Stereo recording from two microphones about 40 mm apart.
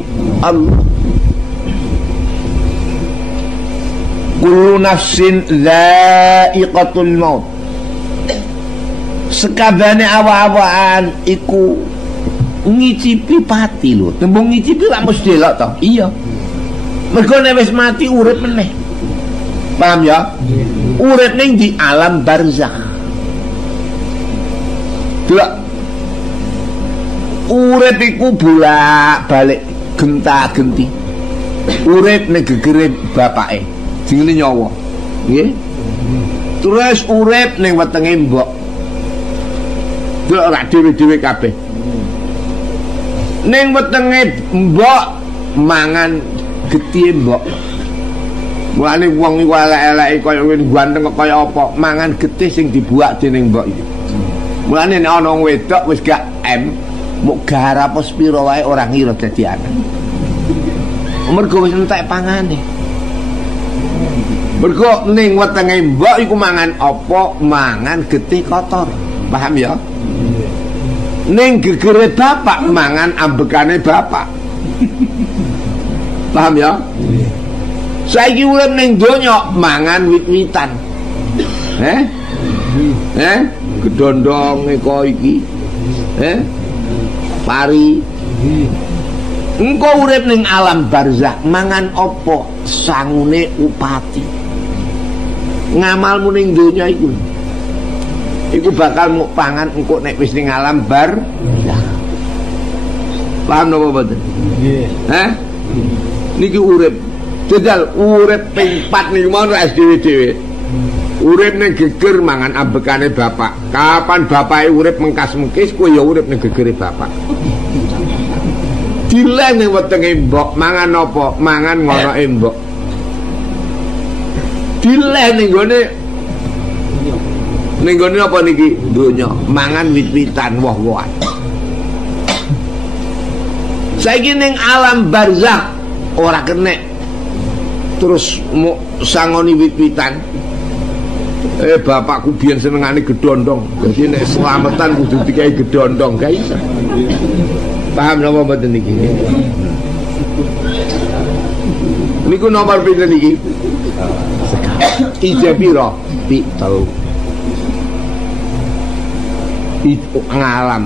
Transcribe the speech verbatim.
Kullu nafsin dha'iqatul maut. Sekabane awak-awakan iku ngicipi pati lho. Tembung ngicipi lak mesti lho to. Iya. Mergo nek wis mati urip meneh. Paham ya? Urip ning di alam barzakh. Delok. Urip iku bolak-balik genta-genti. Urip ning gegere bapake. Jenenge nyawa. Nggih. Terus urip ning wetenge mbok. Delok rak dhewe-dhewe kabeh. Ning wetenge mbok mangan getih mbok. Mulane wong iku elek-eleke kaya ngene ganteng kaya apa, mangan getih sing dibuak dening mbok iki. Mulane nek ana wong wedok wis gak em, muk garap pira wae ora ngira dadi anak. Mergo wis entek pangane. Mergo ning wetenge mbok iku mangan apa? Mangan getih kotor. Paham ya? Ning gegere bapak mangan ambekane bapak. Paham ya? Saiki urip ning donya mangan wit-witan. Eh? Eh? Gedondong eko iki. Eh? Pari. Engko urip ning alam barzakh mangan apa? Sangune upati. Ngamalmu ning donya iku. Iku bakal muk pangan engko nek wis ning alam barzakh. Paham napa mboten? Nggih. Hah? Niki urip. Jajal urip ping pat niku mau nek dhewe-dhewe. Urip ning geger mangan ambekane bapak. Kapan bapake urip mengkas-mengkis kowe ya urip ning gegere bapak. Dileh ning wetenge mbok mangan apa? Mangan ngonoke mbok. Dileh ning gone ning gone apa niki? Donya mangan wit-witan woh-wohan. Saiki ning alam barzakh ora kenek terus mau sangoni wit-witan. Eh bapakku biyen senengane gedondong. Jadi nek selamatan kudu dikai gedondong, guys. Paham napa mboten niki? Niku nomor pinten niki? Ije pira? Pi telu. Itu ngalam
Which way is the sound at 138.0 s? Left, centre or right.
Centre.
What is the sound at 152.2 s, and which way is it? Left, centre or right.
A man's voice, right.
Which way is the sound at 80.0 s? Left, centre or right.
Right.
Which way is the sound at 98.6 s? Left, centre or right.
Right.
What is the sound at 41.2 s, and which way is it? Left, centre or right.
A man's voice, right.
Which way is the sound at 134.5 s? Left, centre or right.
Centre.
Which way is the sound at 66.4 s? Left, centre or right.
Right.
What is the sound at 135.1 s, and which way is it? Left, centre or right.
A man's voice, right.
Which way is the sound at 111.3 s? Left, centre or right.
Right.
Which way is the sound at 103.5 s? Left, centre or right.
Centre.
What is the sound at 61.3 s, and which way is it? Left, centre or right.
A man's voice, right.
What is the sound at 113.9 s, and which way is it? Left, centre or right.
A man's voice, right.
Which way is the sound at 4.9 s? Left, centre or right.
Right.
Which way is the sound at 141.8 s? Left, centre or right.
Right.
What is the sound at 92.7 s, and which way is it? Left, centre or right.
A man's voice, right.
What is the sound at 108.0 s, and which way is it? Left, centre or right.
A man's voice, right.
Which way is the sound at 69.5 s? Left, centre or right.
Centre.